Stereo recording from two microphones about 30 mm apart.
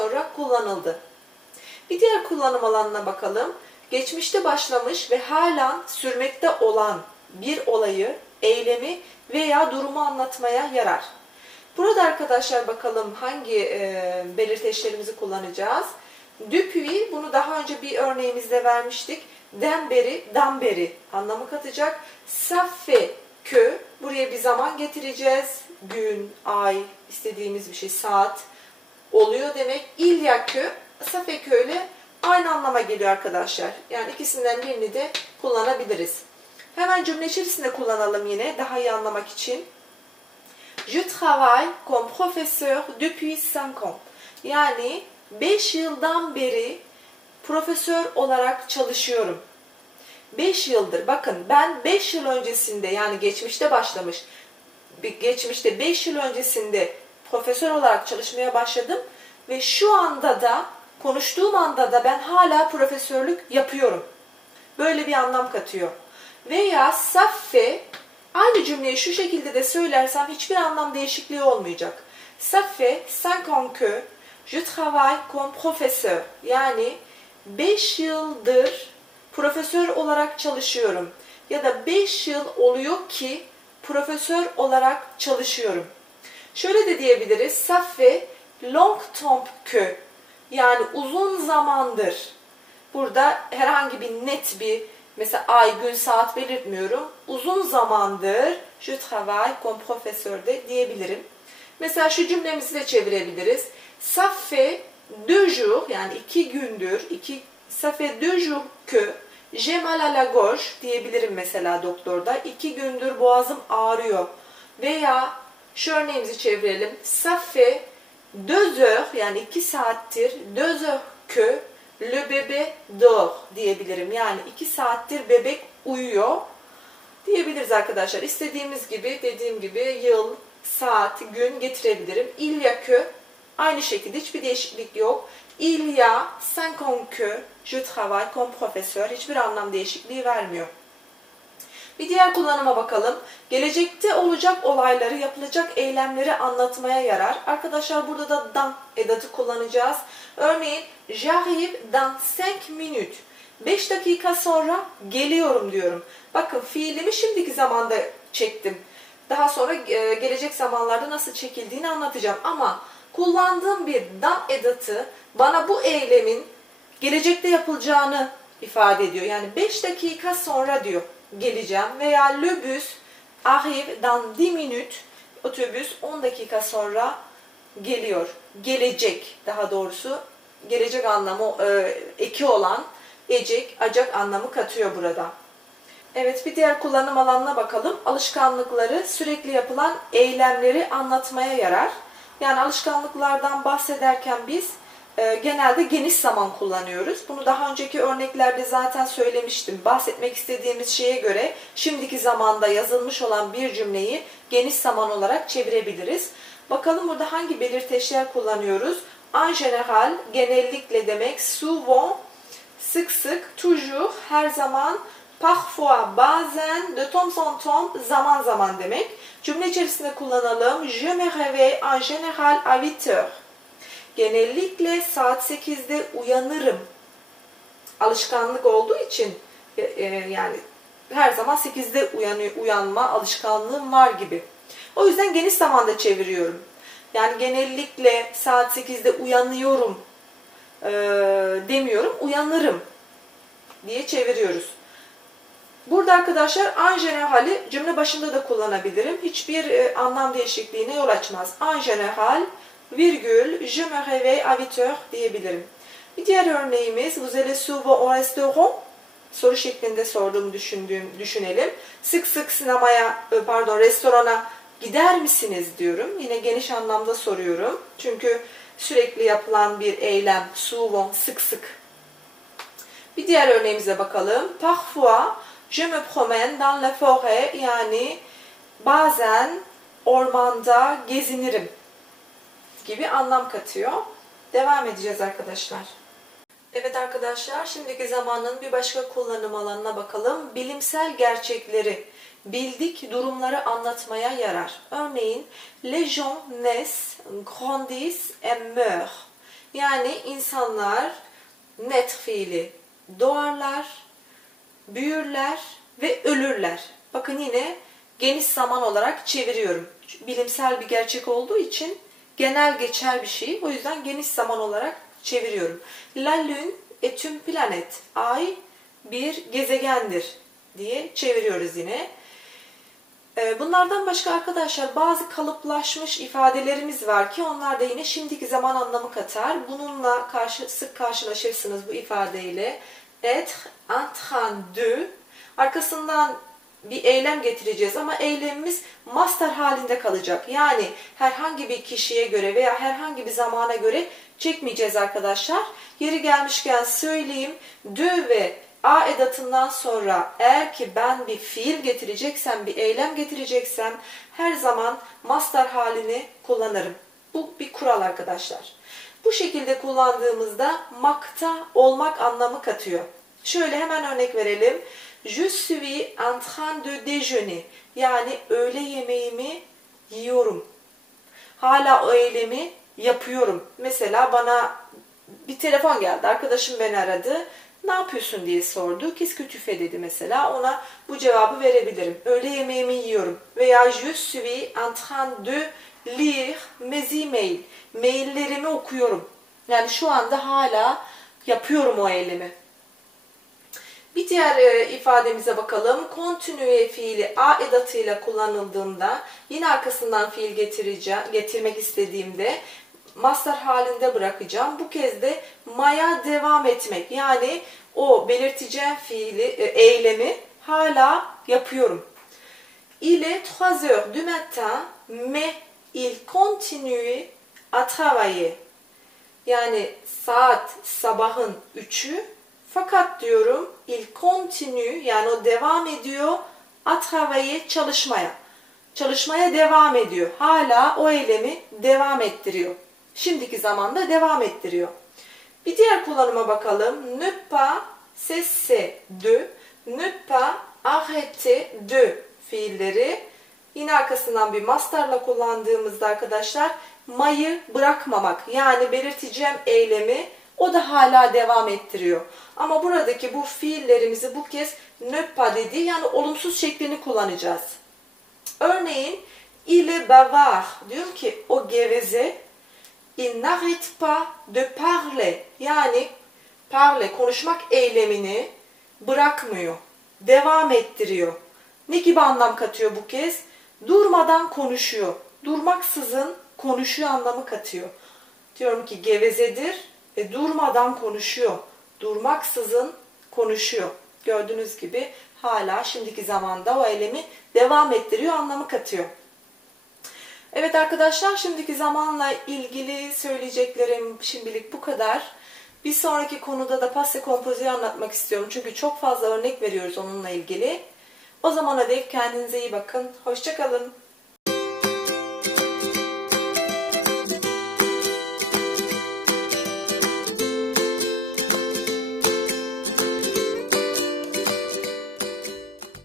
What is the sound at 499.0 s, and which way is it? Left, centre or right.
Speech, left.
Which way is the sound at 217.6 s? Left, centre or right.
Centre.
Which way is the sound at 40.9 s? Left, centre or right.
Centre.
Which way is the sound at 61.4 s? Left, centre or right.
Left.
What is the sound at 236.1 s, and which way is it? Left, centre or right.
Speech, left.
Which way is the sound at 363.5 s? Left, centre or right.
Centre.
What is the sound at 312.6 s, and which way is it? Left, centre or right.
Speech, centre.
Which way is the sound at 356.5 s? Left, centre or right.
Left.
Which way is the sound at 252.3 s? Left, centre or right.
Centre.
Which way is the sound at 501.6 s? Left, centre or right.
Centre.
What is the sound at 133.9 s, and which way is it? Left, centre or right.
A woman's voice, centre.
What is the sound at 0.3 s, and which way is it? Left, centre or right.
A woman's voice, centre.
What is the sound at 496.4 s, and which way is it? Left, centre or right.
Speech, left.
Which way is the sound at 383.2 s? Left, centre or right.
Centre.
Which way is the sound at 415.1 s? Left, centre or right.
Centre.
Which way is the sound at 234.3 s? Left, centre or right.
Left.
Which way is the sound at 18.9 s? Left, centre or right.
Centre.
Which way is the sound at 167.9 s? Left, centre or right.
Left.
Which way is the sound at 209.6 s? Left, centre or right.
Centre.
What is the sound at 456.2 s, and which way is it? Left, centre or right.
Speech, centre.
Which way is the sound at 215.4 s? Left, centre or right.
Left.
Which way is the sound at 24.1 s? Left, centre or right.
Centre.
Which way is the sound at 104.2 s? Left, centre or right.
Left.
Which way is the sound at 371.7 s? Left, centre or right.
Centre.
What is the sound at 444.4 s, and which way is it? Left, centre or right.
Speech, centre.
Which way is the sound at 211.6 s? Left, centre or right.
Centre.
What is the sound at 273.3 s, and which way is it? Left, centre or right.
A woman's voice, centre.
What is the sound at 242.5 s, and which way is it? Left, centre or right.
Speech, centre.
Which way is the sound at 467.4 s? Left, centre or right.
Centre.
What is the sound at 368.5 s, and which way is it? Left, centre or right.
A woman's voice, centre.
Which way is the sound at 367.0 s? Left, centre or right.
Centre.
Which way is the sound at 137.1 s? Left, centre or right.
Left.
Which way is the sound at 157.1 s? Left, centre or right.
Left.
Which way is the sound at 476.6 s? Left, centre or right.
Left.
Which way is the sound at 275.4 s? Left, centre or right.
Centre.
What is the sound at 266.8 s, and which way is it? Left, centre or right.
Speech, left.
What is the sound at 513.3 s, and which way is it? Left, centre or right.
Music, centre.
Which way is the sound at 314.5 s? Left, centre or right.
Centre.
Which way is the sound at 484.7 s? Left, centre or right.
Centre.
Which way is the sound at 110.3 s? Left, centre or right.
Left.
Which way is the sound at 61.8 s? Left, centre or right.
Centre.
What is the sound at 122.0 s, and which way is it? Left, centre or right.
Speech, left.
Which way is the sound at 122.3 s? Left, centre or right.
Centre.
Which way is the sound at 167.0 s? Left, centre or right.
Left.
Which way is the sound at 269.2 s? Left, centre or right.
Centre.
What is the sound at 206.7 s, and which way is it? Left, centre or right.
Speech, left.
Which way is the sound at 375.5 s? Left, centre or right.
Left.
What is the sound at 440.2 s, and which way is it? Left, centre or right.
A woman's voice, centre.